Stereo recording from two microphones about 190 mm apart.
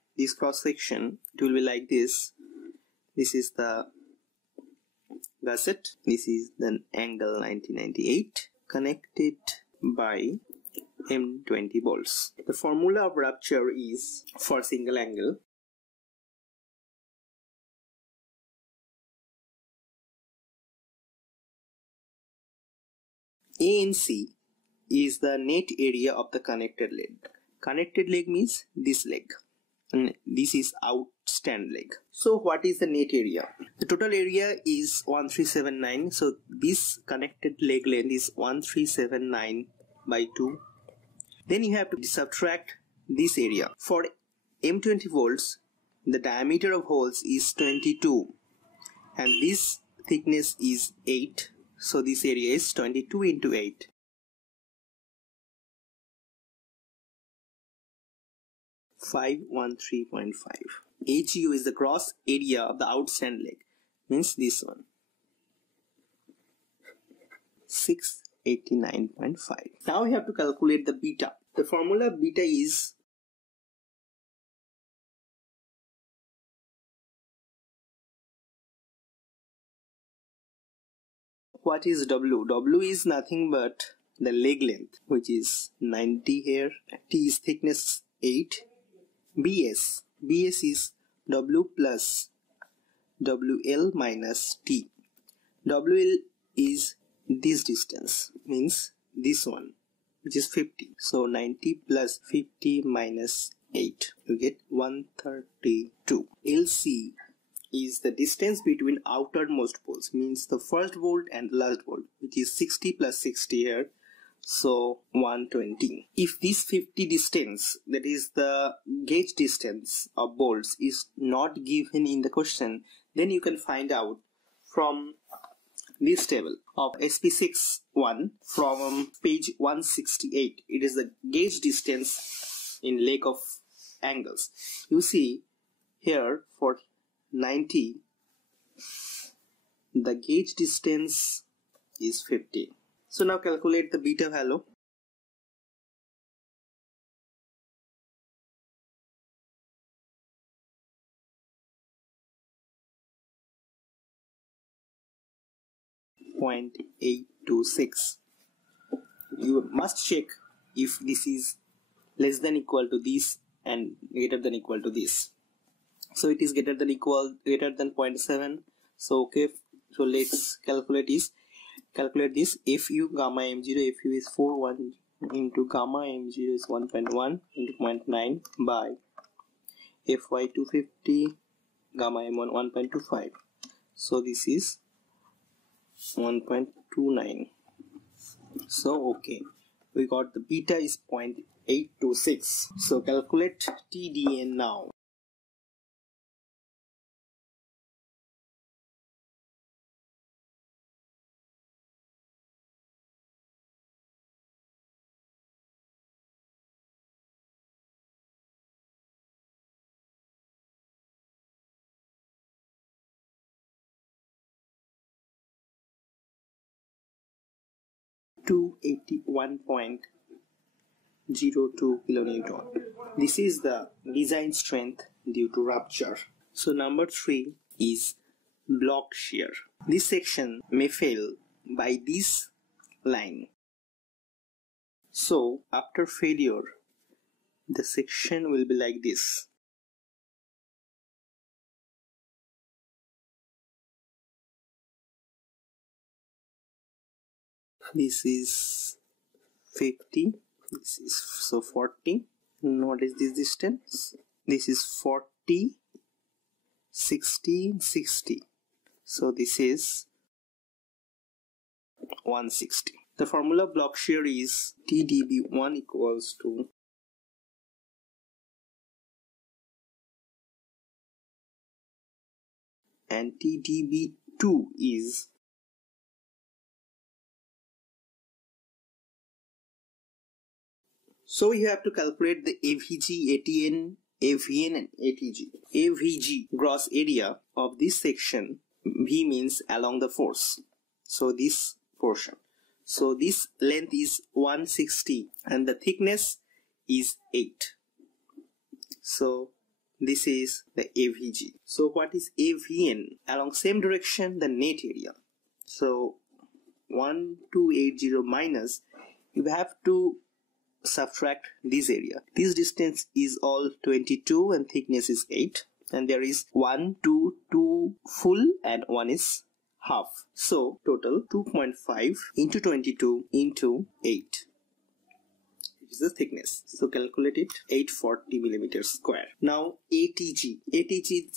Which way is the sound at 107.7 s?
30° left (ahead or behind).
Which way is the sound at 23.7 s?
40° left (ahead or behind).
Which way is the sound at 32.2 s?
5° left (ahead or behind).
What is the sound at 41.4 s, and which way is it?
Speech, 55° left (ahead or behind).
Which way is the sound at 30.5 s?
50° left (ahead or behind).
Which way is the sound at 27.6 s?
50° left (ahead or behind).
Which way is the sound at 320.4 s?
50° left (ahead or behind).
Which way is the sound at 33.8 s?
50° left (ahead or behind).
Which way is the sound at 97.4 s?
50° left (ahead or behind).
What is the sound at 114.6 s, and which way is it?
Speech, 35° left (ahead or behind).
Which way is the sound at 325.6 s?
45° left (ahead or behind).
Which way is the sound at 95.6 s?
45° left (ahead or behind).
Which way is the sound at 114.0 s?
40° left (ahead or behind).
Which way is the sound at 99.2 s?
50° left (ahead or behind).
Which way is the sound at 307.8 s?
45° left (ahead or behind).